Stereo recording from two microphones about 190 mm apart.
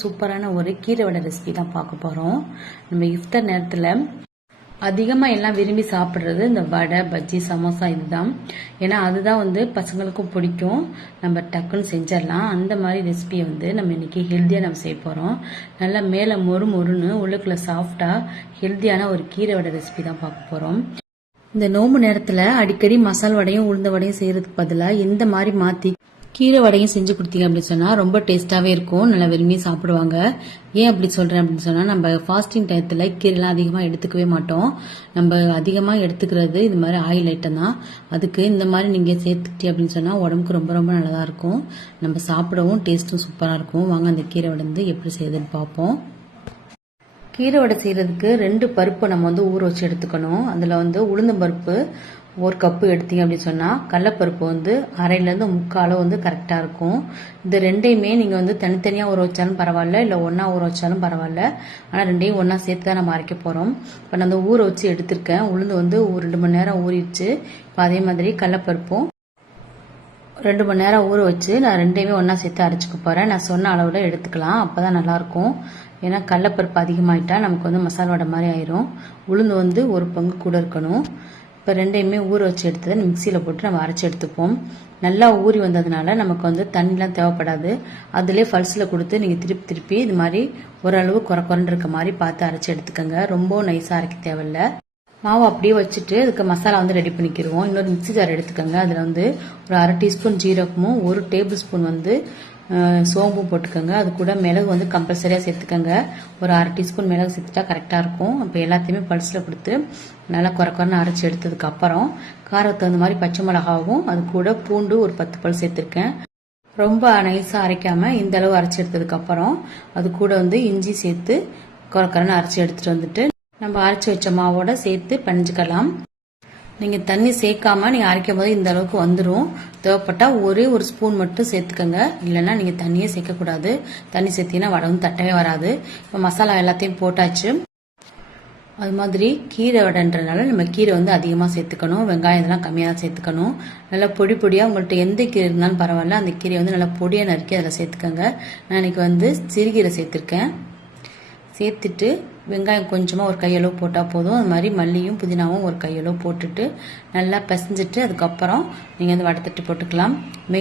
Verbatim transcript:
சூப்பரான ஒரு கீரை வடை ரெசிபி தான் பார்க்க போகிறோம். நம்ம இஃப்தார் நேரத்தில் அதிகமாக எல்லாம் விரும்பி சாப்பிட்றது இந்த வடை, பஜ்ஜி, சமோசா இதுதான். ஏன்னா அதுதான் வந்து பசங்களுக்கும் பிடிக்கும். நம்ம டக்குன்னு செஞ்சிடலாம். அந்த மாதிரி ரெசிபியை வந்து நம்ம இன்னைக்கு ஹெல்த்தியாக நம்ம செய்ய போகிறோம். நல்லா மேலே மொறு மொறுன்னு உள்ளுக்குள்ள சாஃப்டாக ஹெல்த்தியான ஒரு கீரை வடை ரெசிபி தான் பார்க்க போகிறோம். இந்த நோம்பு நேரத்தில் அடிக்கடி மசால் வடையும் உளுந்த வடையும் செய்யறதுக்கு பதிலாக இந்த மாதிரி மாற்றி கீரை வடையும் செஞ்சு கொடுத்தீங்க அப்படின்னு சொன்னால் ரொம்ப டேஸ்ட்டாகவே இருக்கும். நல்லா விரும்பி சாப்பிடுவாங்க. ஏன் அப்படி சொல்கிறேன் அப்படின்னு சொன்னால், நம்ம ஃபாஸ்டிங் டயத்தில் கீரைலாம் அதிகமாக எடுத்துக்கவே மாட்டோம். நம்ம அதிகமாக எடுத்துக்கிறது இது மாதிரி ஆயில் ஐட்டம் தான். அதுக்கு இந்த மாதிரி நீங்கள் சேர்த்துக்கிட்டே அப்படின்னு சொன்னால் உடம்புக்கு ரொம்ப ரொம்ப நல்லதாக இருக்கும். நம்ம சாப்பிடவும் டேஸ்ட்டும் சூப்பராக இருக்கும். வாங்க அந்த கீரை வடை வந்து எப்படி செய்யுதுன்னு பார்ப்போம். கீரை வடை செய்கிறதுக்கு ரெண்டு பருப்பு நம்ம வந்து ஊற வச்சு எடுத்துக்கணும். அதில் வந்து உளுந்தம் பருப்பு ஒரு கப்பு எடுத்தீங்க அப்படின்னு சொன்னால் கடலைப்பருப்பு வந்து அரையிலேருந்து முக்காலும் வந்து கரெக்டாக இருக்கும். இது ரெண்டையுமே நீங்கள் வந்து தனித்தனியாக ஊற வச்சாலும் பரவாயில்ல, இல்லை ஒன்றா ஊற வச்சாலும் பரவாயில்ல. ஆனால் ரெண்டையும் ஒன்றா சேர்த்து தான் நம்ம அரைக்க போகிறோம். இப்போ நான் அந்த ஊற வச்சு எடுத்திருக்கேன். உளுந்து வந்து ஒரு ரெண்டு மணி நேரம் ஊறிடுச்சு. இப்போ அதே மாதிரி கடலைப்பருப்பும் ரெண்டு மணி நேரம் ஊற வச்சு நான் ரெண்டையுமே ஒன்றா சேர்த்து அரைச்சிக்க போகிறேன். நான் சொன்ன அளவில் எடுத்துக்கலாம், அப்போ தான் நல்லாயிருக்கும். ஏன்னா கடலைப்பருப்பு அதிகமாகிட்டா நமக்கு வந்து மசாலா வடை மாதிரி ஆயிரும். உளுந்து வந்து ஒரு பங்கு கூட இருக்கணும். இப்போ ரெண்டையுமே ஊற வச்சு எடுத்ததை மிக்சியில் போட்டு நம்ம அரைச்சி எடுத்துப்போம். நல்லா ஊறி வந்ததுனால நமக்கு வந்து தண்ணிலாம் தேவைப்படாது. அதிலே பல்ஸில் கொடுத்து நீங்கள் திருப்பி திருப்பி இது மாதிரி ஓரளவு குறை குறைன்னு இருக்க மாதிரி பார்த்து அரைச்சி எடுத்துக்கோங்க. ரொம்ப நைஸாக அரைக்க தேவையில்லை. மாவு அப்படியே வச்சுட்டு அதுக்கு மசாலா வந்து ரெடி பண்ணிக்கிடுவோம். இன்னொரு மிக்சி ஜார் எடுத்துக்கோங்க. அதில் வந்து ஒரு அரை டீஸ்பூன் ஜீரகமும் ஒரு டேபிள் ஸ்பூன் வந்து சோம்பும் போட்டுக்கோங்க. அது கூட மிளகு வந்து கம்பல்சரியாக சேர்த்துக்கோங்க. ஒரு அரை டீஸ்பூன் மிளகு சேர்த்துட்டா கரெக்டாக இருக்கும். அப்போ எல்லாத்தையுமே பல்ஸில் கொடுத்து நல்லா குறை குறைன்னு அரைச்சி எடுத்ததுக்கு அப்புறம் காரத்துக்கு தகுந்த மாதிரி பச்சை மிளகாவும் அது கூட பூண்டு ஒரு பத்து பல் சேர்த்துருக்கேன். ரொம்ப நைஸாக அரைக்காமல் இந்த அளவு அரைச்சி எடுத்ததுக்கு அப்புறம் அது கூட வந்து இஞ்சி சேர்த்து குறை குறைன்னு அரைச்சி எடுத்துட்டு வந்துட்டு நம்ம அரைச்சி வச்ச மாவோட சேர்த்து பிணைஞ்சிக்கலாம். நீங்கள் தண்ணி சேர்க்காம நீங்கள் அரைக்கும் போது இந்த அளவுக்கு வந்துடும். தேவைப்பட்டா ஒரே ஒரு ஸ்பூன் மட்டும் சேர்த்துக்கோங்க. இல்லைன்னா நீங்கள் தண்ணியே சேர்க்கக்கூடாது. தண்ணி சேர்த்தீங்கன்னா வடை வந்து தட்டவே வராது. இப்போ மசாலா எல்லாத்தையும் போட்டாச்சு. அது மாதிரி கீரை வடைன்றதுனால நம்ம கீரை வந்து அதிகமாக சேர்த்துக்கணும். வெங்காயம் இதெல்லாம் கம்மியாக சேர்த்துக்கணும். நல்லா பொடி பொடியாக உங்கள்கிட்ட எந்த கீரை இருந்தாலும் பரவாயில்ல, அந்த கீரையை வந்து நல்லா பொடியாக நறுக்கி அதில் சேர்த்துக்கோங்க. நான் இன்னைக்கு வந்து சிறுகீரை சேர்த்துருக்கேன். சேர்த்துட்டு வெங்காயம் கொஞ்சமாக ஒரு கையளவு போட்டால் போதும். அது மாதிரி மல்லியும் புதினாவும் ஒரு கையளவு போட்டுட்டு நல்லா பிசைஞ்சிட்டு அதுக்கப்புறம் நீங்கள் வந்து வடை தட்டி போட்டுக்கலாம்.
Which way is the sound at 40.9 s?
20° right (ahead or behind).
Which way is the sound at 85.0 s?
10° right (ahead or behind).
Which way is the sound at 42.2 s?
30° right (ahead or behind).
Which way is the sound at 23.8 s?
15° right (ahead or behind).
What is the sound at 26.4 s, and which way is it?
Speech, 30° right (ahead or behind).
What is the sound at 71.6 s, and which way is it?
A woman's voice, 10° right (ahead or behind).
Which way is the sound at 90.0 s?
10° right (ahead or behind).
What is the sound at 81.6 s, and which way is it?
A woman's voice, 10° right (ahead or behind).